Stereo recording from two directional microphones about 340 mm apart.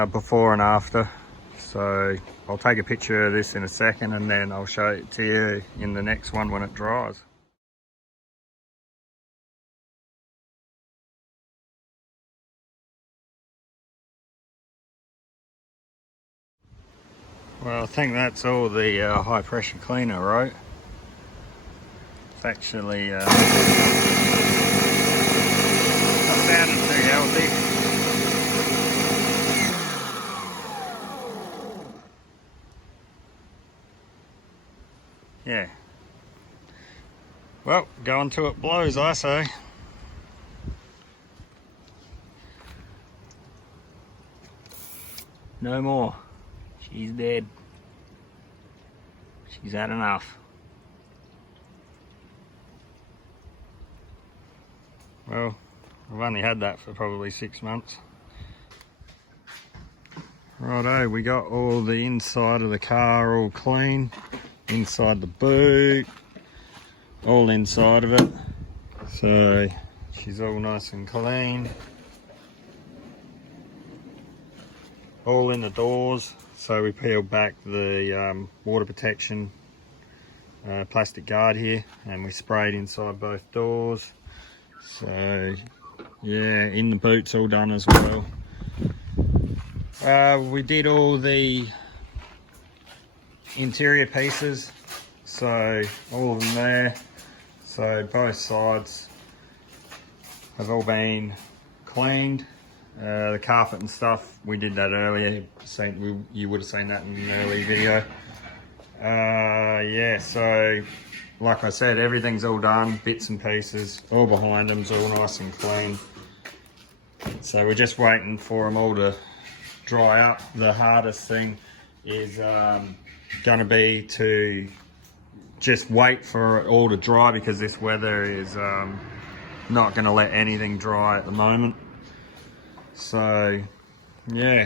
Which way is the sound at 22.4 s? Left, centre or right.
Centre.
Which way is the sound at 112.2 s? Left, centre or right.
Centre.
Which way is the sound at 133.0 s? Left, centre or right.
Centre.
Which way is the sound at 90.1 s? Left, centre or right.
Centre.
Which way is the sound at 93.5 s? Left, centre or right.
Centre.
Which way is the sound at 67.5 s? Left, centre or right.
Centre.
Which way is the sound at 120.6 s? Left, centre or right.
Left.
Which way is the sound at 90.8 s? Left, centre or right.
Left.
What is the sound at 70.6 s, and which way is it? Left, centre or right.
Speech, centre.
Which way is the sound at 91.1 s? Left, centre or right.
Centre.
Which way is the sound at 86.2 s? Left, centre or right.
Centre.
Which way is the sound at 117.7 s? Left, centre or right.
Centre.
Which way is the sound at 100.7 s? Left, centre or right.
Centre.